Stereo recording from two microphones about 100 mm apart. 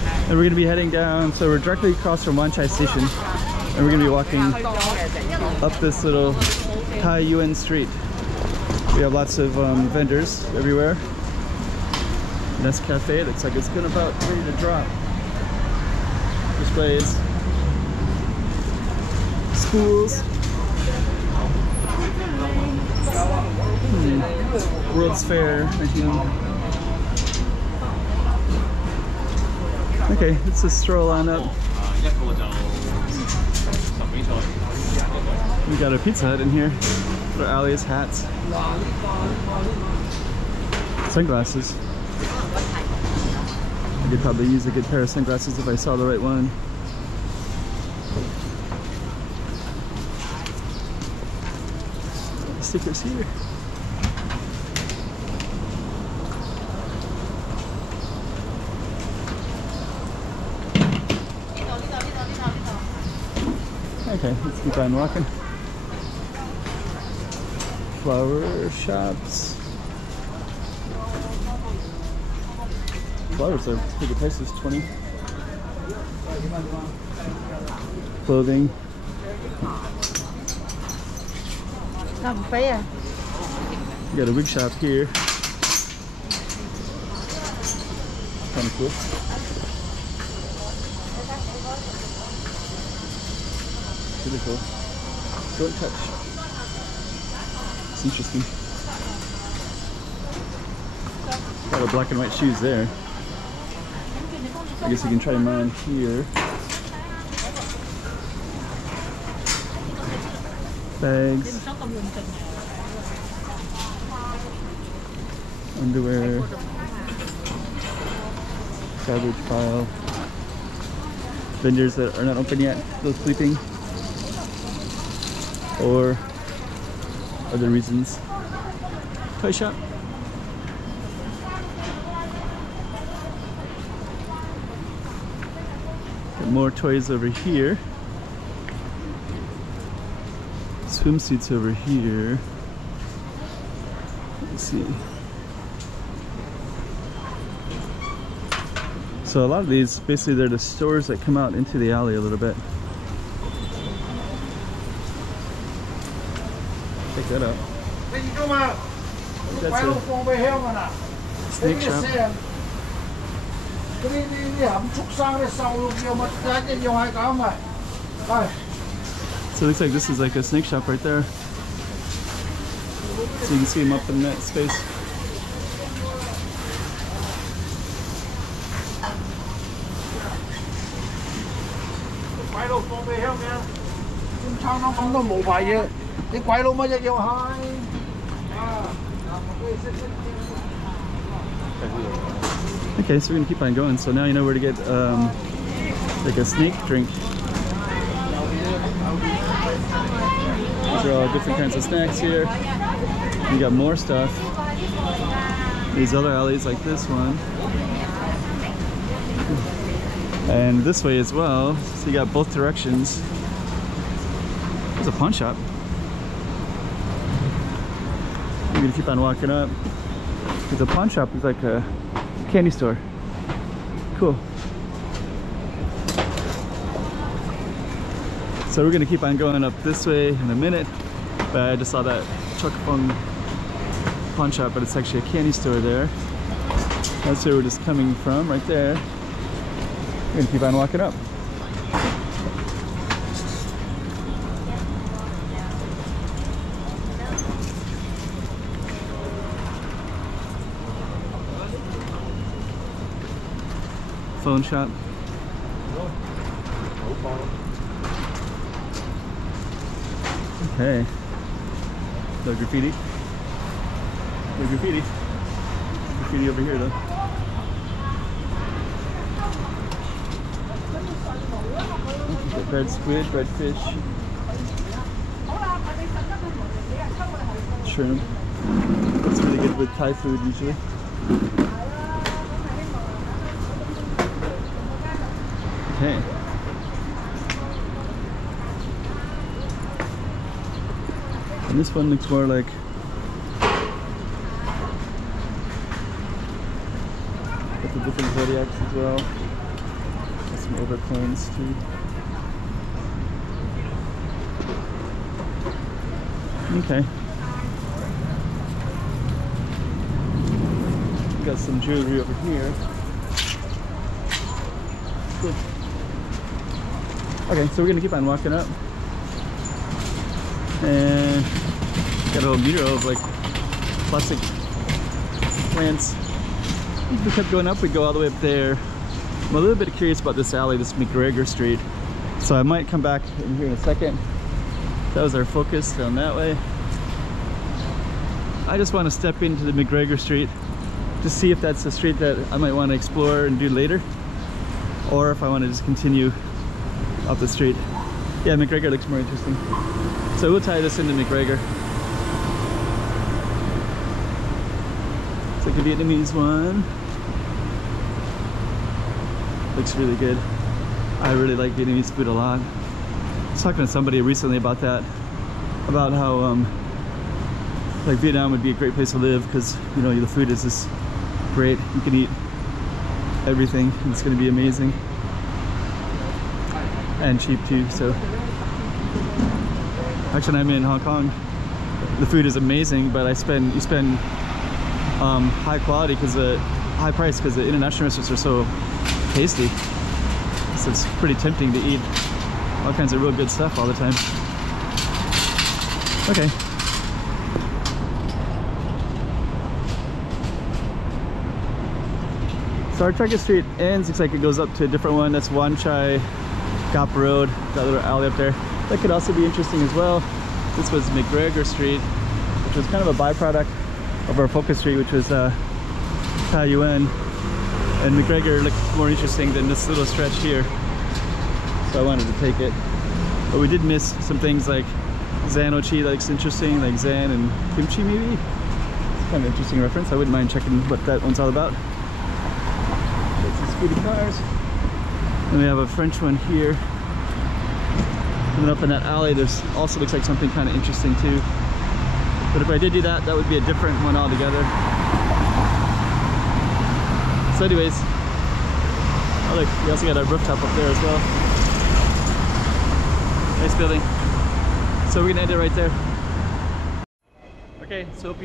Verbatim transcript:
And we're gonna be heading down, so we're directly across from Wan Chai Station. And we're gonna be walking up this little Tai Yuen Street. We have lots of um, vendors everywhere. Nescafe looks like it's gonna about ready to drop. Displays. Schools. Hmm. World's Fair. Okay, let's just stroll on up. We got a Pizza Hut in here. For Ali's hats. Sunglasses. I could probably use a good pair of sunglasses if I saw the right one. Stickers here. Okay, let's keep on walking. Flower shops. Flowers are pretty prices, twenty. Clothing. We got a wig shop here. Kind of cool. Really cool. Don't touch. It's interesting. A lot of black and white shoes there. I guess you can try them on here. Bags. Underwear. Garbage pile. Vendors that are not open yet, still sleeping. Or other reasons. Toy shop. Got more toys over here. Swimsuits over here. Let's see. So a lot of these, basically they're the stores that come out into the alley a little bit. Check that out. That's a snake shop. So it looks like this is like a snake shop right there. So you can see them up in that space. Okay, so we're gonna keep on going. So now you know where to get um, like a snake drink. These are all different kinds of snacks here. You got more stuff. These other alleys like this one. And this way as well. So you got both directions. There's a pawn shop. We're gonna keep on walking up. There's a pawn shop. It's like a candy store. Cool. So we're gonna keep on going up this way in a minute. But I just saw that Chokfong pawn shop, but it's actually a candy store there. That's where we're just coming from, right there. We're gonna keep on walking up. Phone shop. Okay. No graffiti. No graffiti. Graffiti over here though. Red squid, red fish, shrimp. That's really good with Thai food usually. Okay. And this one looks more like got the different zodiacs as well. Got some overclones too. Okay. We got some jewelry over here. Good. Okay, so we're gonna keep on walking up. And got a little mural of like plastic plants. If we kept going up, we'd go all the way up there. I'm a little bit curious about this alley, this McGregor Street. So I might come back in here in a second. That was our focus down that way. I just want to step into the McGregor Street to see if that's a street that I might want to explore and do later, or if I want to just continue up the street. Yeah, McGregor looks more interesting. So we'll tie this into McGregor. It's like a Vietnamese one. Looks really good. I really like Vietnamese food a lot. I was talking to somebody recently about that, about how um, like Vietnam would be a great place to live because, you know, the food is just great. You can eat everything and it's going to be amazing and cheap too. So actually, I'm in Hong Kong. The food is amazing, but I spend you spend um, high quality because the high price because the international restaurants are so tasty. So it's pretty tempting to eat all kinds of real good stuff all the time. Okay. So our Target Street ends. Looks like it goes up to a different one. That's Wan Chai Gap Road. That little alley up there. That could also be interesting as well. This was McGregor Street, which was kind of a byproduct of our focus street, which was uh, Tai Yuen. And McGregor looked more interesting than this little stretch here, so I wanted to take it. But we did miss some things like Zanochi that looks interesting, like Zan and Kimchi maybe. It's kind of an interesting reference. I wouldn't mind checking what that one's all about. Got some scooty cars. And we have a French one here. And then up in that alley, there's also looks like something kind of interesting too. But if I did do that, that would be a different one altogether. So anyways, oh look, we also got a rooftop up there as well. Nice building. So we're gonna end it right there. Okay, so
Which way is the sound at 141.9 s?
35° right (ahead or behind).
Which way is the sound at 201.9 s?
20° right (ahead or behind).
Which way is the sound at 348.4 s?
25° right (ahead or behind).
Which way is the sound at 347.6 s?
40° right (ahead or behind).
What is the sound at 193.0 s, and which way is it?
Speech, 20° right (ahead or behind).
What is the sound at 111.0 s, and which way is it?
Speech, 35° right (ahead or behind).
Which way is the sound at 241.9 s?
5° right (ahead or behind).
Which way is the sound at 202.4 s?
10° right (ahead or behind).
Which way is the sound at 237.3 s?
20° right (ahead or behind).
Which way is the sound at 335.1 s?
25° right (ahead or behind).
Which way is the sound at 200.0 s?
5° right (ahead or behind).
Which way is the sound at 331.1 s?
30° right (ahead or behind).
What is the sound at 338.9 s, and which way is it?
Speech, 25° right (ahead or behind).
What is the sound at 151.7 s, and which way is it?
Speech, 30° right (ahead or behind).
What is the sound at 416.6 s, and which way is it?
Speech, 30° right (ahead or behind).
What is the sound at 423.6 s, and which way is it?
Speech, 25° right (ahead or behind).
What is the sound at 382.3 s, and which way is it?
Speech, 25° right (ahead or behind).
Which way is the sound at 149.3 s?
30° right (ahead or behind).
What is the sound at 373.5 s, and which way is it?
Speech, 25° right (ahead or behind).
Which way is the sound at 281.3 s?
5° right (ahead or behind).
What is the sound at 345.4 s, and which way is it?
Speech, 25° right (ahead or behind).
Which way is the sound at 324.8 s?
10° right (ahead or behind).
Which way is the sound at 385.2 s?
25° right (ahead or behind).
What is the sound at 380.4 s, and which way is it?
Speech, 25° right (ahead or behind).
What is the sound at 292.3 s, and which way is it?
Speech, 35° right (ahead or behind).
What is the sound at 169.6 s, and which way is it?
Speech, 20° right (ahead or behind).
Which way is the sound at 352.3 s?
5° right (ahead or behind).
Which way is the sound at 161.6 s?
5° right (ahead or behind).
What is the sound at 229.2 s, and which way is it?
Speech, 25° right (ahead or behind).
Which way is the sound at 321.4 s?
10° right (ahead or behind).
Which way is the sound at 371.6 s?
25° right (ahead or behind).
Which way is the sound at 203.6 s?
25° right (ahead or behind).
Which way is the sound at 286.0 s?
25° right (ahead or behind).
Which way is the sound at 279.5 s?
15° right (ahead or behind).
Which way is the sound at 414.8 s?
35° right (ahead or behind).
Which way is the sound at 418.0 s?
30° right (ahead or behind).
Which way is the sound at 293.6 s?
5° right (ahead or behind).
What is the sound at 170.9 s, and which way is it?
Speech, 40° right (ahead or behind).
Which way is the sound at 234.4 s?
25° right (ahead or behind).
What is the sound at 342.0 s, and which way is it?
Speech, 25° right (ahead or behind).